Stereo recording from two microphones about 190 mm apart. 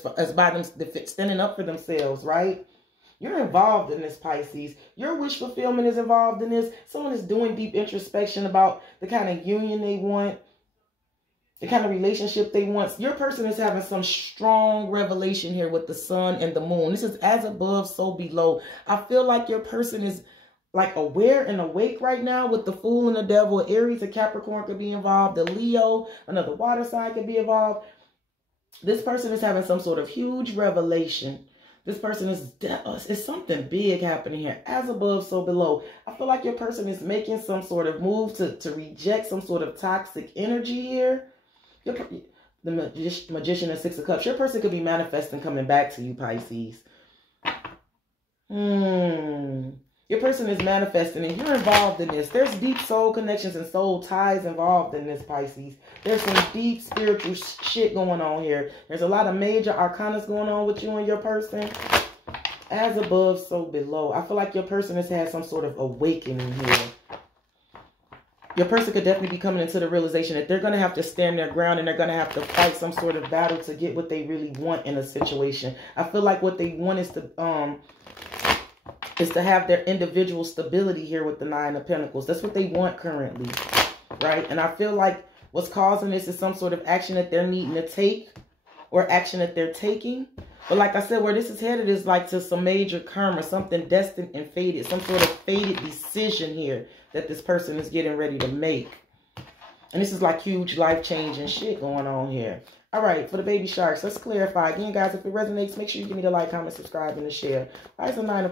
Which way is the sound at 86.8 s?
15° right (ahead or behind).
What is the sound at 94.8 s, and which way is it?
Speech, 10° left (ahead or behind).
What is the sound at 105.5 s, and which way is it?
Speech, 20° right (ahead or behind).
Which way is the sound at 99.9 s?
20° right (ahead or behind).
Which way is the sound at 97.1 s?
15° right (ahead or behind).